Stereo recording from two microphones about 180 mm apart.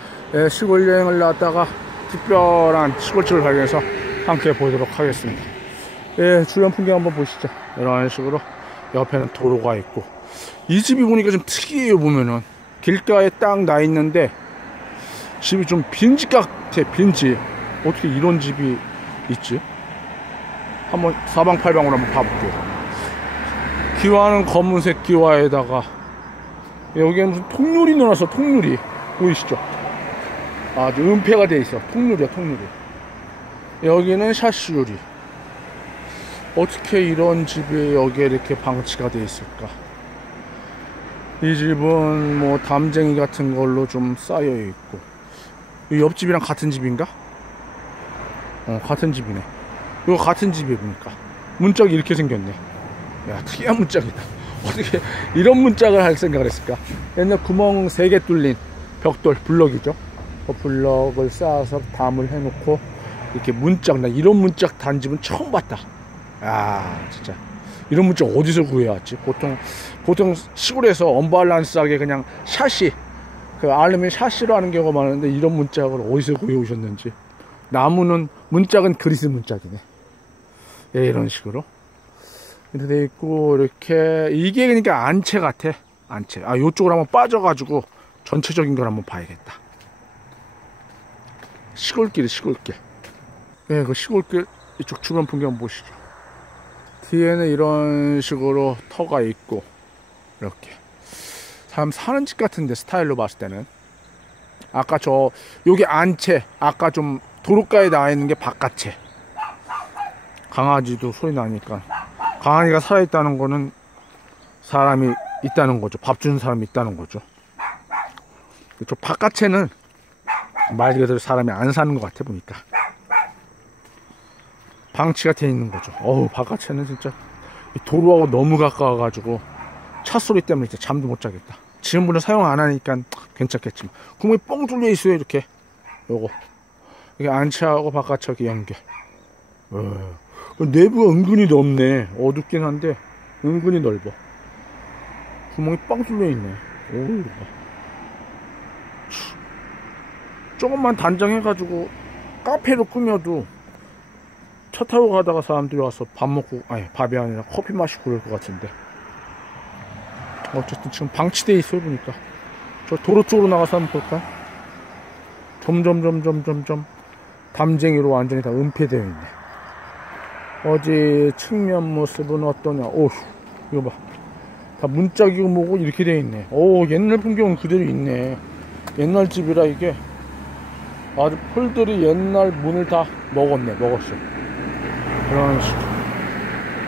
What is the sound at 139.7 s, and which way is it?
Speech, 10° right (ahead or behind).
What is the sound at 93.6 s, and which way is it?
Speech, 10° left (ahead or behind).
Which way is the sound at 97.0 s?
15° left (ahead or behind).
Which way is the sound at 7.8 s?
10° left (ahead or behind).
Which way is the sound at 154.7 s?
10° left (ahead or behind).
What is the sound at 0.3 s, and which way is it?
Speech, 15° left (ahead or behind).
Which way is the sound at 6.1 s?
15° left (ahead or behind).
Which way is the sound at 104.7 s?
Centre (ahead or behind).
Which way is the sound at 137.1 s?
Centre (ahead or behind).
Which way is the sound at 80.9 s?
10° left (ahead or behind).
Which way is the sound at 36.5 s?
5° right (ahead or behind).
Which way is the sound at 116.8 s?
5° left (ahead or behind).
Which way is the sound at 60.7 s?
15° left (ahead or behind).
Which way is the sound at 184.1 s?
65° left (ahead or behind).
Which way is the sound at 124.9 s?
5° left (ahead or behind).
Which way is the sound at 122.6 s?
55° right (ahead or behind).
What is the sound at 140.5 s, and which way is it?
Speech, 5° right (ahead or behind).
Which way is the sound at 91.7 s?
5° left (ahead or behind).